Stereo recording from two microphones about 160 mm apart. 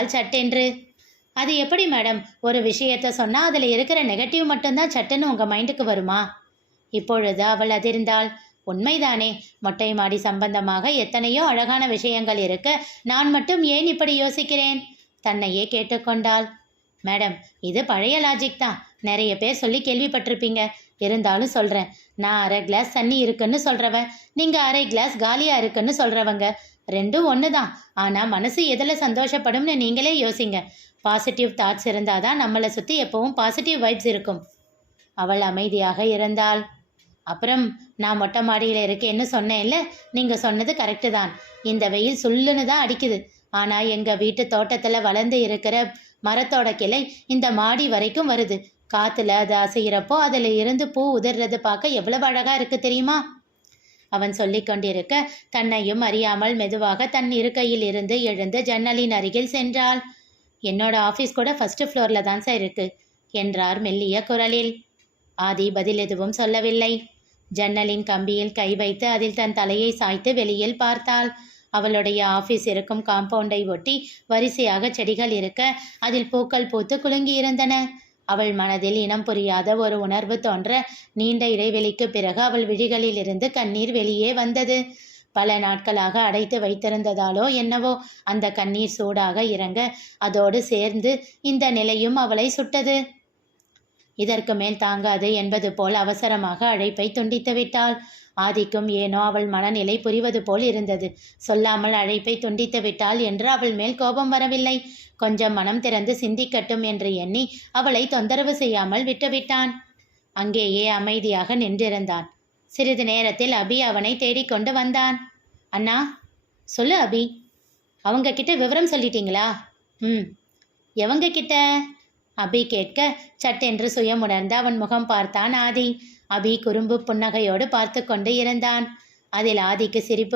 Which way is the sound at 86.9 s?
20° right (ahead or behind).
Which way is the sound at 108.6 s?
30° right (ahead or behind).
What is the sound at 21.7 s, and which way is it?
A woman's voice, 25° right (ahead or behind).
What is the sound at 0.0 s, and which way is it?
A woman's voice, 30° right (ahead or behind).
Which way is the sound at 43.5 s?
25° right (ahead or behind).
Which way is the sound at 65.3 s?
30° right (ahead or behind).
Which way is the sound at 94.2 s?
25° right (ahead or behind).